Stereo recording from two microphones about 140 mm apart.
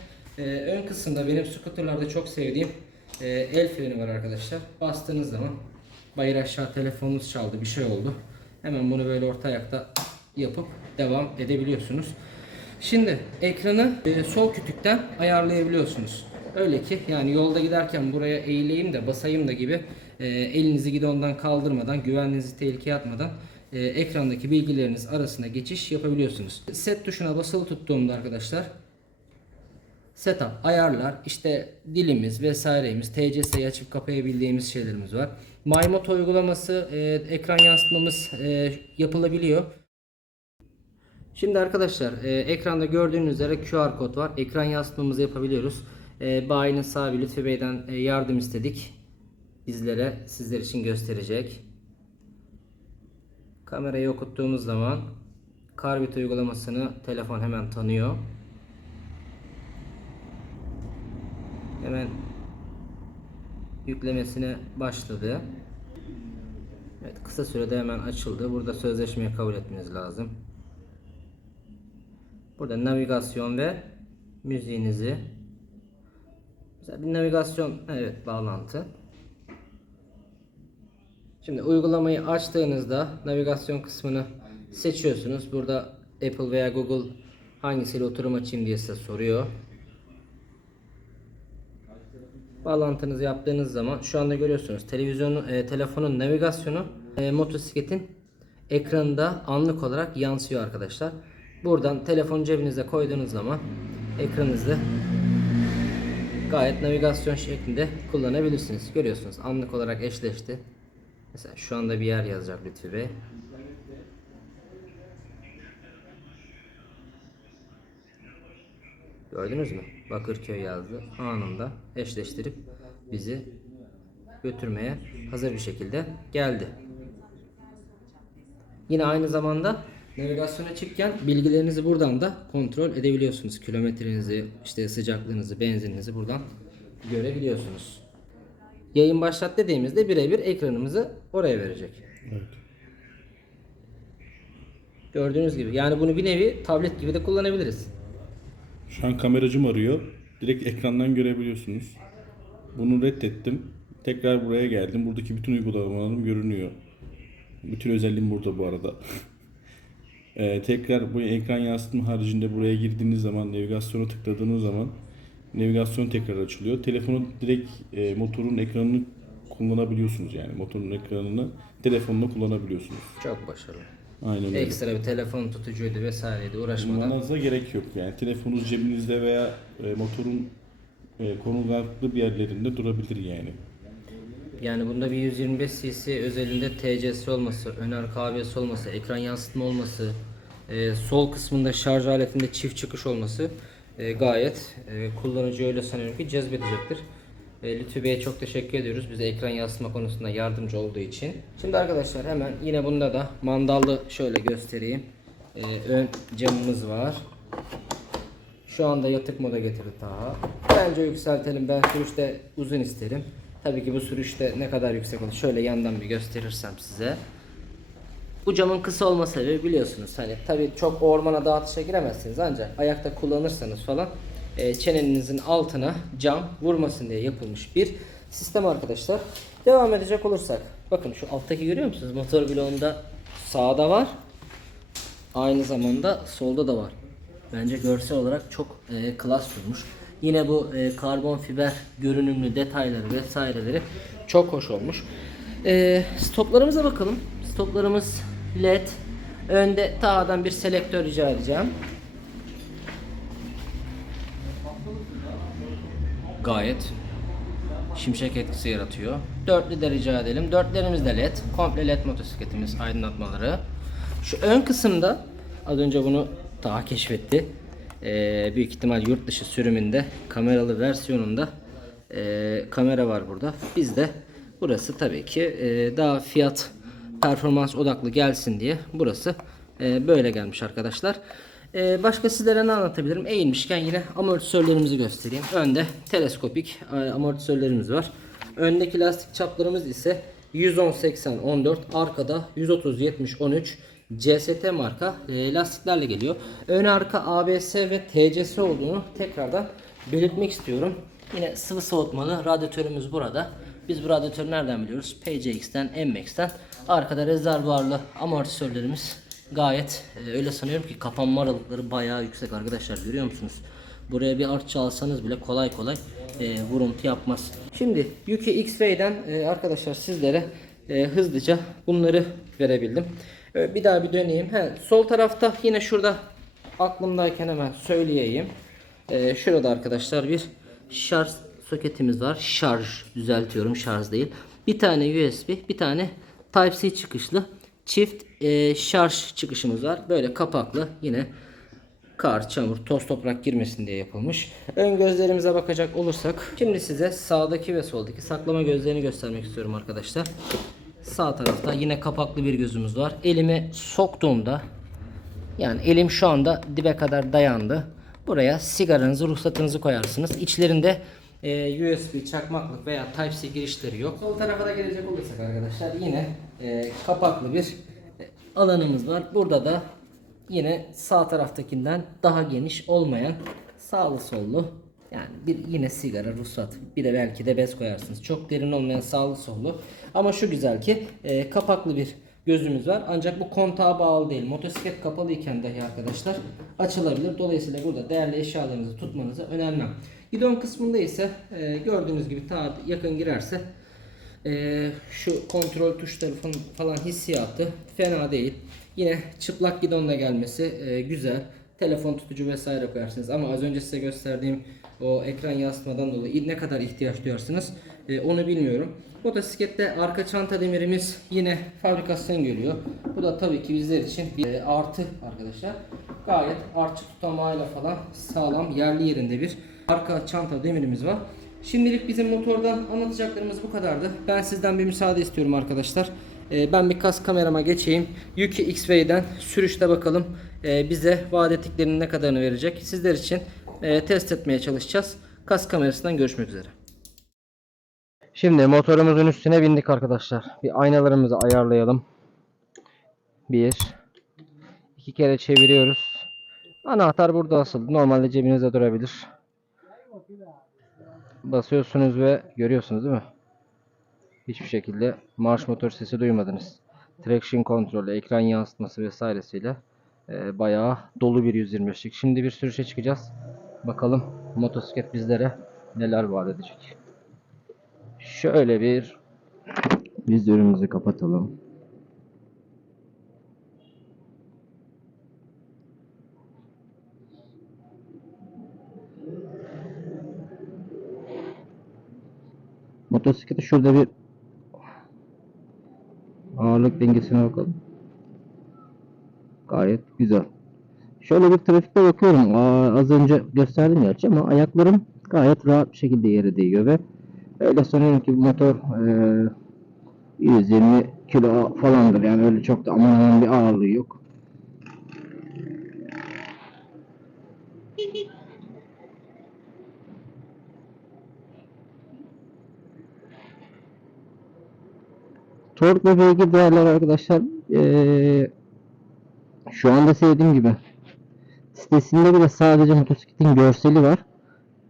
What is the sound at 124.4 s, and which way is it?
Speech, 5° right (ahead or behind).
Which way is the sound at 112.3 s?
30° right (ahead or behind).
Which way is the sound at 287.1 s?
20° right (ahead or behind).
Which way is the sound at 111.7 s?
5° right (ahead or behind).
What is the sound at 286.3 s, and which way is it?
A man's voice, 5° right (ahead or behind).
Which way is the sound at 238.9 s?
25° right (ahead or behind).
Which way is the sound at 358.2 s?
Centre (ahead or behind).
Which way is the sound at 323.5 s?
20° right (ahead or behind).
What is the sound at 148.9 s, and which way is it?
A man's voice, 60° right (ahead or behind).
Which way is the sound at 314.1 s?
35° right (ahead or behind).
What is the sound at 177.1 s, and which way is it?
Speech, 90° right.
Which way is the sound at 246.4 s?
15° left (ahead or behind).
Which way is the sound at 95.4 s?
Centre (ahead or behind).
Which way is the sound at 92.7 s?
10° right (ahead or behind).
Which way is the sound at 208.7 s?
25° left (ahead or behind).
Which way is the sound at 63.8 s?
10° left (ahead or behind).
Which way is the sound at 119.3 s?
5° right (ahead or behind).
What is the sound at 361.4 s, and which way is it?
Speech, 10° left (ahead or behind).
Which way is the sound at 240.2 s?
15° right (ahead or behind).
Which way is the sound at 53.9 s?
15° left (ahead or behind).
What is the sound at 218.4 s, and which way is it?
A woman's voice, 10° right (ahead or behind).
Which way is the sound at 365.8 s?
35° right (ahead or behind).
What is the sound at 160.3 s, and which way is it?
A man's voice, 60° right (ahead or behind).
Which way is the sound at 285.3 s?
5° right (ahead or behind).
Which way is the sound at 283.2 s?
5° right (ahead or behind).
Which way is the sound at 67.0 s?
15° left (ahead or behind).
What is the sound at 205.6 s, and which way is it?
Speech, 35° right (ahead or behind).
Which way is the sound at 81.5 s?
10° right (ahead or behind).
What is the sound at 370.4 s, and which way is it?
A woman's voice, 90° right.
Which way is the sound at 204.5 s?
20° right (ahead or behind).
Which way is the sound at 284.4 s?
40° right (ahead or behind).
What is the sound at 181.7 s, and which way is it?
A man's voice, 50° right (ahead or behind).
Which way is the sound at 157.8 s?
60° right (ahead or behind).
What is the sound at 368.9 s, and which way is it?
A man's voice, 90° right.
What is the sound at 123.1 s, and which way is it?
A man's voice, 30° right (ahead or behind).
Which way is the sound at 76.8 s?
10° left (ahead or behind).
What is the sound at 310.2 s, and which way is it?
A man's voice, centre (ahead or behind).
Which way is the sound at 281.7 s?
15° right (ahead or behind).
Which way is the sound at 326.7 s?
25° left (ahead or behind).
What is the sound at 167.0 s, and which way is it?
Speech, 60° right (ahead or behind).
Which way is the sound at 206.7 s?
20° left (ahead or behind).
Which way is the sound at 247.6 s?
10° right (ahead or behind).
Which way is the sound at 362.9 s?
Centre (ahead or behind).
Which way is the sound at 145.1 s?
5° right (ahead or behind).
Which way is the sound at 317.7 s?
20° right (ahead or behind).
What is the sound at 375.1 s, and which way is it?
A man's voice, 90° right.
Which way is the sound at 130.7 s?
90° left.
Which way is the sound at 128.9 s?
5° right (ahead or behind).